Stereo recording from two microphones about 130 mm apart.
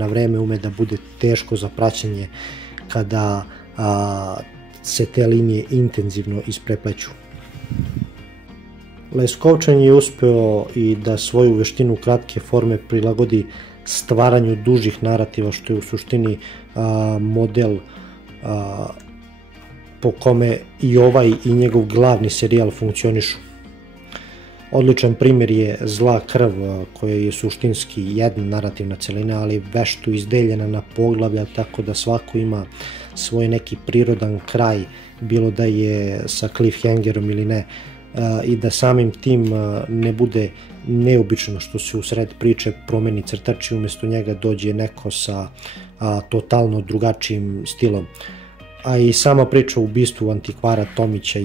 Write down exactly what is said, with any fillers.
Na vreme ume da bude teško za praćenje kada a, se te linije intenzivno isprepleću. Leskovčan je uspeo i da svoju veštinu kratke forme prilagodi stvaranju dužih narativa, što je u suštini a, model a, po kome i ovaj i njegov glavni serijal funkcionišu. Odličan primjer je Zla krv, koja je suštinski jedna narativna celina, ali vešto izdeljena na poglavlja, tako da svako ima svoj neki prirodan kraj, bilo da je sa cliffhangerom ili ne, i da samim tim ne bude neobično što se u sred priče promeni crtač i umjesto njega dođe neko sa totalno drugačijim stilom. A i sama priča o ubistvu antikvara Tomića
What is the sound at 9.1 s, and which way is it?
Speech, 35° right (ahead or behind).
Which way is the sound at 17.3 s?
45° right (ahead or behind).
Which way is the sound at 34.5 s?
45° right (ahead or behind).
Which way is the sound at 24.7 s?
55° right (ahead or behind).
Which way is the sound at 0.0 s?
40° right (ahead or behind).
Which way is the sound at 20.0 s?
40° right (ahead or behind).